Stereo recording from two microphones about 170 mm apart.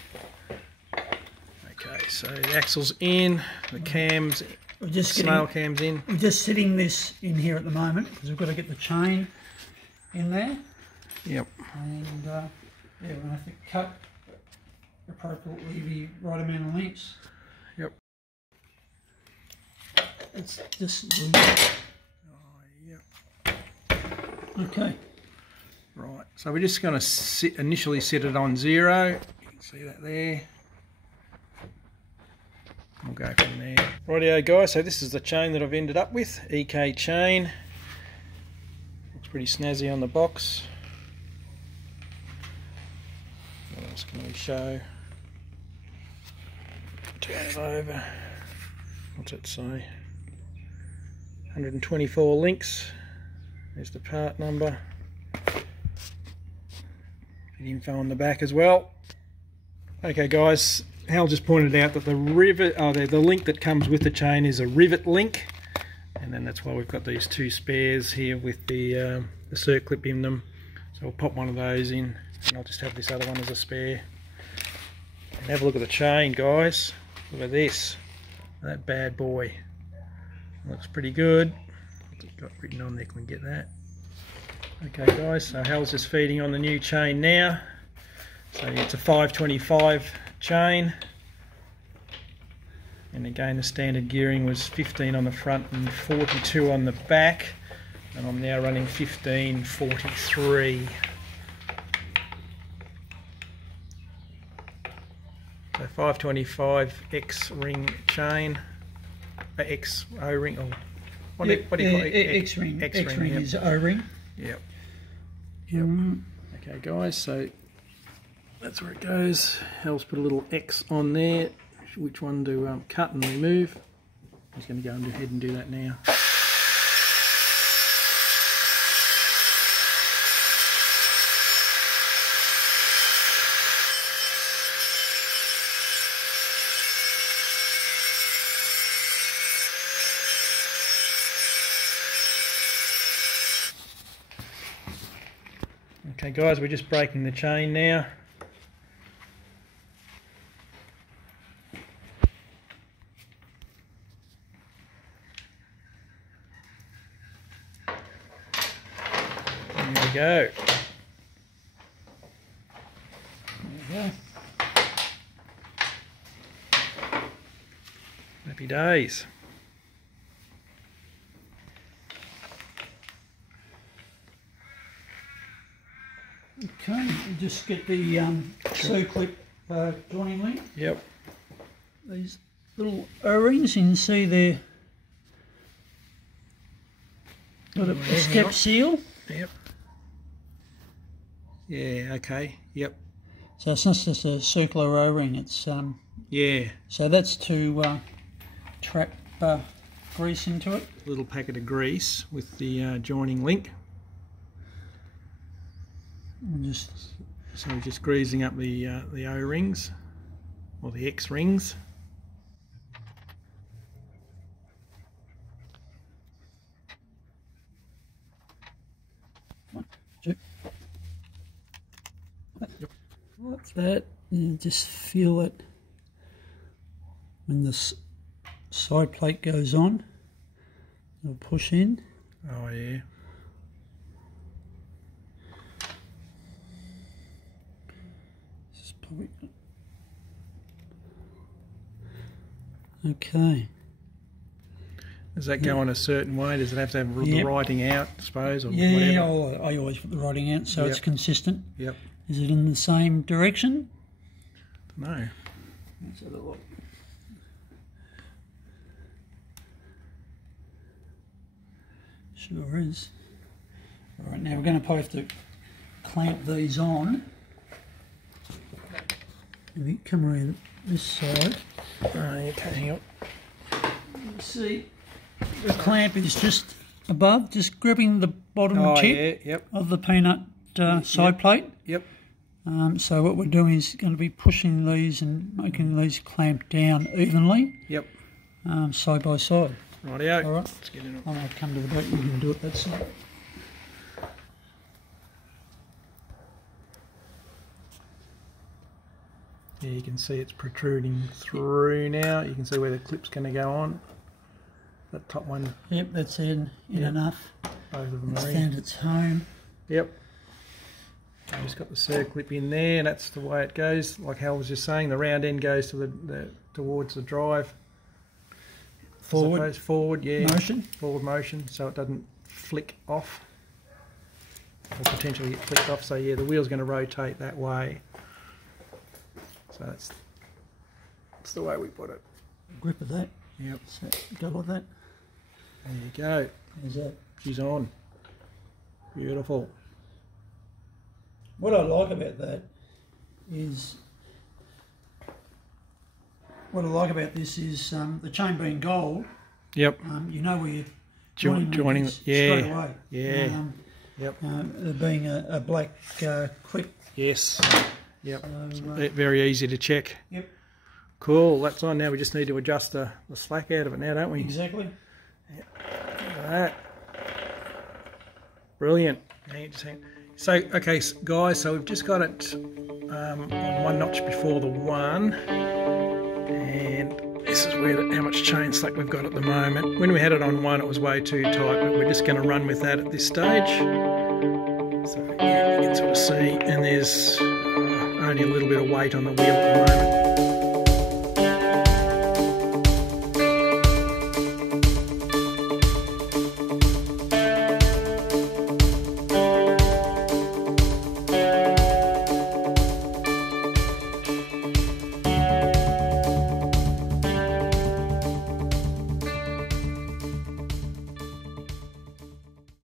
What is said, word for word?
Okay, so the axle's in, the cams, we're just snail getting, cam's in. We're just sitting this in here at the moment because we've got to get the chain in there. Yep. And uh, yeah, we're going to have to cut appropriately the right amount of lengths. Yep. It's just. Oh, yep. Okay. Right. So we're just going to sit, initially set it on zero. You can see that there. We'll go from there. Rightio guys, so this is the chain that I've ended up with, E K chain. Looks pretty snazzy on the box. What else can we show? Turn it over. What's it say? one hundred twenty-four links. There's the part number. Bit info on the back as well. Okay guys, Hal just pointed out that the rivet, oh, the, the link that comes with the chain is a rivet link, and then that's why we've got these two spares here with the, um, the circlip in them. So we'll pop one of those in, and I'll just have this other one as a spare. And have a look at the chain, guys. Look at this, that bad boy. Looks pretty good. What's it got written on there? Can we get that? Okay, guys. So Hal's just feeding on the new chain now. So it's a five twenty-five. Chain, and again the standard gearing was fifteen on the front and forty-two on the back, and I'm now running fifteen forty-three. So five twenty-five X ring chain, uh, X O ring, or what, yeah, do, what do you call it? X ring. X ring, X ring yep. is O ring. Yep. Yep. Mm. Okay, guys. So. That's where it goes. Hal's put a little X on there, which one to um, cut and remove. He's going to go ahead and do that now. Okay guys, we're just breaking the chain now. Go. There we go. Happy days. Okay, just get the um, circlip uh, joining link. Yep. These little O-rings, you can see they're got a, a step seal. Yep. Yeah, okay, yep. So it's not just a circular O-ring, it's... um. Yeah. So that's to uh, trap uh, grease into it. A little packet of grease with the uh, joining link. And just So we're just greasing up the, uh, the O-rings, or the X-rings. One, two. Like that, and just feel it when this side plate goes on. It'll push in. Oh yeah. This is probably okay. Does that go yeah. in a certain way? Does it have to have yep. the writing out, I suppose? Or yeah, whatever? I always put the writing out so yep. it's consistent. Yep. Is it in the same direction? No. Let's have a look. Sure is. All right, now we're going to probably have to clamp these on. Let me come around this side. Oh, okay, hang on. You see, the clamp is just above, just gripping the bottom oh, tip yeah, yep. of the peanut uh, side yep. plate. Yep. Um, so what we're doing is going to be pushing these and making these clamp down evenly. Yep. Um, side by side. Rightio. All right. Let's get it on. I might come to the boat. You can do it that side. Yeah, you can see it's protruding through now. You can see where the clip's going to go on. That top one. Yep, that's in, in yep. enough. Both of them it's are found in. its home. Yep. I've just got the circlip in there, and that's the way it goes. Like Hal was just saying, the round end goes to the, the towards the drive. Forward, forward, yeah. Motion. Forward motion, so it doesn't flick off, or potentially get flicked off. So yeah, the wheel's going to rotate that way. So that's that's the way we put it. Grip of that. Yep. So go like that. There you go. There's that. She's on. Beautiful. What I like about that is, what I like about this is um, the chain being gold. Yep. Um, you know where you're joining, joining yeah, straight away. Yeah. Um, yep. Um, there being a, a black uh, clip. Yes. Yep. So, uh, very easy to check. Yep. Cool. That's on now. We just need to adjust the, the slack out of it now, don't we? Exactly. Yep. Look at that. Brilliant. Hang it, just hang. So, okay, guys, so we've just got it um, on one notch before the one, and this is where the, how much chain slack we've got at the moment. When we had it on one, it was way too tight, but we're just going to run with that at this stage. So, yeah, you can sort of see, and there's uh, only a little bit of weight on the wheel at the moment.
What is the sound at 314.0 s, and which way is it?
Speech, centre (ahead or behind).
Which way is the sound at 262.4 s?
90° left.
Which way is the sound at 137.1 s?
15° right (ahead or behind).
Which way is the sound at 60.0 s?
Centre (ahead or behind).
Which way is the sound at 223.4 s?
60° left (ahead or behind).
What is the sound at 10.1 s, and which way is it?
Speech, 10° right (ahead or behind).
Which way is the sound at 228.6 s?
60° left (ahead or behind).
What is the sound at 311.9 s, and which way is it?
Speech, 10° left (ahead or behind).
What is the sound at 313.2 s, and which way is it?
Speech, 5° left (ahead or behind).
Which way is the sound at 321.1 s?
5° right (ahead or behind).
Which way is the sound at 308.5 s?
50° right (ahead or behind).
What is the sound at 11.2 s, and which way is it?
Speech, 5° left (ahead or behind).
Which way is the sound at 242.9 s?
60° left (ahead or behind).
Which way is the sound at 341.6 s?
50° left (ahead or behind).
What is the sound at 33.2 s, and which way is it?
Speech, 5° left (ahead or behind).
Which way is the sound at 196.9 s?
35° left (ahead or behind).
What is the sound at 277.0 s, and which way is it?
Speech, 70° left (ahead or behind).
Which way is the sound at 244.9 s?
5° left (ahead or behind).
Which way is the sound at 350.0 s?
30° left (ahead or behind).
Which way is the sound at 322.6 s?
15° right (ahead or behind).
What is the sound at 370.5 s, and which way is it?
Speech, centre (ahead or behind).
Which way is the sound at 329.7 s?
5° left (ahead or behind).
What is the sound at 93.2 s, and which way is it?
Speech, 5° right (ahead or behind).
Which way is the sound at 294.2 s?
50° left (ahead or behind).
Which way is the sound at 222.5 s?
55° left (ahead or behind).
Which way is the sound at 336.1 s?
25° right (ahead or behind).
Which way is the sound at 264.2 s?
65° left (ahead or behind).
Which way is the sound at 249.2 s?
65° left (ahead or behind).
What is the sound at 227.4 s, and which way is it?
Speech, 80° left.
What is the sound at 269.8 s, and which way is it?
Speech, 90° left.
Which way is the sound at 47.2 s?
5° left (ahead or behind).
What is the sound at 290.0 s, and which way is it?
Speech, 5° right (ahead or behind).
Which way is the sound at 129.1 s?
10° right (ahead or behind).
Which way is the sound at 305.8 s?
50° right (ahead or behind).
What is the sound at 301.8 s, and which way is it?
Speech, 20° right (ahead or behind).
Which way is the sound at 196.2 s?
5° right (ahead or behind).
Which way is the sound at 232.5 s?
10° left (ahead or behind).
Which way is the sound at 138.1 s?
Centre (ahead or behind).